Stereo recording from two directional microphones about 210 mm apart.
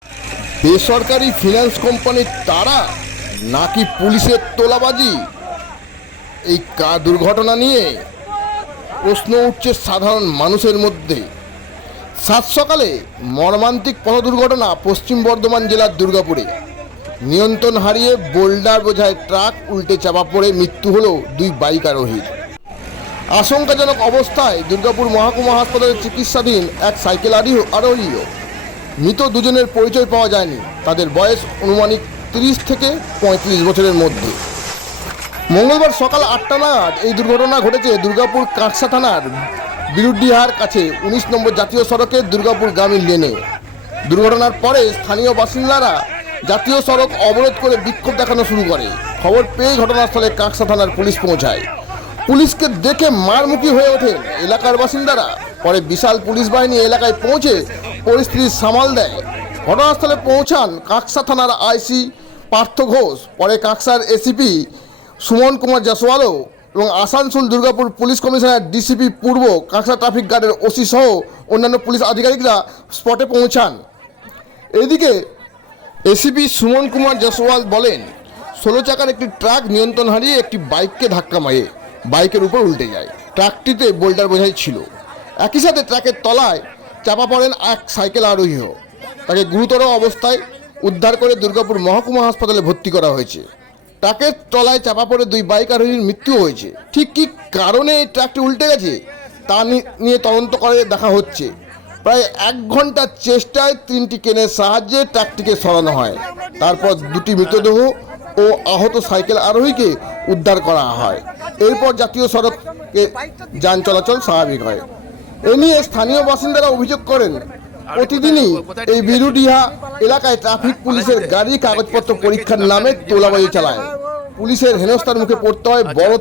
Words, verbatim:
বেসরকারি ফিন্যান্স কোম্পানির তারা নাকি পুলিশের তোলাবাজি? এই কার দুর্ঘটনা নিয়ে প্রশ্ন উঠছে সাধারণ মানুষের মধ্যে। সাত সকালে মর্মান্তিক পথ দুর্ঘটনা পশ্চিম বর্ধমান জেলার দুর্গাপুরে। নিয়ন্ত্রণ হারিয়ে বোল্ডার বোঝায় ট্রাক উল্টে চাপা পড়ে মৃত্যু হলো দুই বাইক আরোহীর। আশঙ্কাজনক অবস্থায় দুর্গাপুর মহকুমা হাসপাতালে চিকিৎসাধীন এক সাইকেল আরোহীও। মৃত দুজনের পরিচয় পাওয়া যায়নি। তাদের বয়স অনুমানিক তিরিশ থেকে পঁয়ত্রিশ বছরের মধ্যে। মঙ্গলবার সকাল আটটা নাগাদ এই দুর্ঘটনা ঘটেছে দুর্গাপুর কাঁকসা থানার বিরুডিহার কাছে উনিশ নম্বর জাতীয় সড়কের দুর্গাপুর গ্রামীণ লেনে। দুর্ঘটনার পরে স্থানীয় বাসিন্দারা জাতীয় সড়ক অবরোধ করে বিক্ষোভ দেখানো শুরু করে। খবর পেয়ে ঘটনাস্থলে কাঁকসা থানার পুলিশ পৌঁছায়। পুলিশকে দেখে মারমুখী হয়ে ওঠেন এলাকার বাসিন্দারা। পরে বিশাল পুলিশ বাহিনী এলাকায় পৌঁছে পরিস্থিতি সামাল দেয়। ঘটনাস্থলে পৌঁছান কাঁকসা থানার আইসি পার্থ ঘোষ, পরে কাঁকসার এসিপি সুমন কুমার জাসওয়ালও এবং Asansol Durgapur police commissioner DCP পূর্ব, কাঁকসা ট্রাফিক গার্ডের ওসি সহ অন্যান্য পুলিশ আধিকারিকরা স্পটে পৌঁছান। এদিকে এসিপি সুমন কুমার জাসওয়াল বলেন, ষোলো চাকার একটি ট্রাক নিয়ন্ত্রণ হারিয়ে একটি বাইককে ধাক্কা মারে বাইকের উপর উল্টে যায়। ট্রাকটিতে বোল্ডার বোঝাই ছিল। একই সাথে ট্রাকের তলায় চাপা পড়েন এক সাইকেল আরোহীও। তাকে গুরুতর অবস্থায় উদ্ধার করে দুর্গাপুর মহকুমা হাসপাতালে ভর্তি করা হয়েছে। ট্রাকের তলায় চাপা পড়ে দুই বাইক আরোহীর মৃত্যু হয়েছে। ঠিক কী কারণে এই ট্রাকটি উল্টে গেছে তা নিয়ে তদন্ত করে দেখা হচ্ছে। প্রায় এক ঘন্টার চেষ্টায় তিনটি ক্রেনের সাহায্যে ট্রাকটিকে সরানো হয়। তারপর দুটি মৃতদেহ ও আহত সাইকেল আরোহীকে উদ্ধার করা হয়। এরপর জাতীয় সড়কে যান চলাচল স্বাভাবিক হয়। এ নিয়ে স্থানীয় বাসিন্দারা অভিযোগ করেন, প্রতিদিনই এই বিরুডিহা এলাকায় ট্রাফিক পুলিশের গাড়ি কাগজপত্র পরীক্ষার নামে তোলাবাজি চালায়। পুলিশের হেনস্থার মুখে পড়তে হয় বড়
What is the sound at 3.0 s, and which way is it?
Speech, 50° left (ahead or behind).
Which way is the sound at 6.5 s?
35° left (ahead or behind).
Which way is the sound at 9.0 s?
35° left (ahead or behind).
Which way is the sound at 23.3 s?
30° left (ahead or behind).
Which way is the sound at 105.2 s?
30° left (ahead or behind).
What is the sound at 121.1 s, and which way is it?
Speech, 30° left (ahead or behind).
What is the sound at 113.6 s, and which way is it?
Speech, 35° left (ahead or behind).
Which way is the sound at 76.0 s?
35° left (ahead or behind).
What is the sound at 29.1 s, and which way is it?
Speech, 25° left (ahead or behind).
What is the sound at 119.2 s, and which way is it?
Speech, 30° left (ahead or behind).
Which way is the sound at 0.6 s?
35° left (ahead or behind).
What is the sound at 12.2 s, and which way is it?
A man's voice, 30° left (ahead or behind).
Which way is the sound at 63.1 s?
25° left (ahead or behind).